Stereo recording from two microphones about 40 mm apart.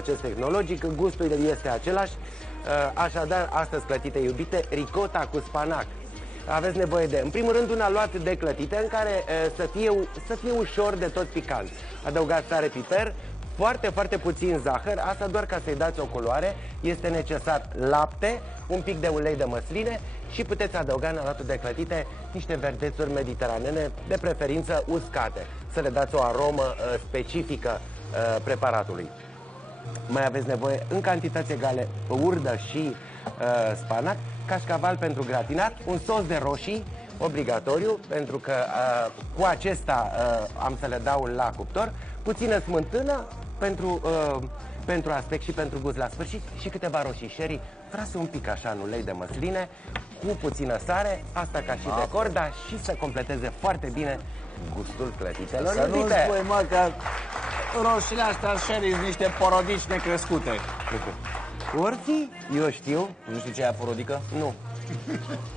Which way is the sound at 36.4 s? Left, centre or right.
Left.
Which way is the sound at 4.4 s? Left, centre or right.
Left.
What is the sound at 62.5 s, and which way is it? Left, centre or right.
Speech, left.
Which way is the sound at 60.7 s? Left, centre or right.
Left.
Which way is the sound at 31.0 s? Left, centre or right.
Left.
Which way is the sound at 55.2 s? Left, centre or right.
Centre.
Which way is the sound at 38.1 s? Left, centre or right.
Left.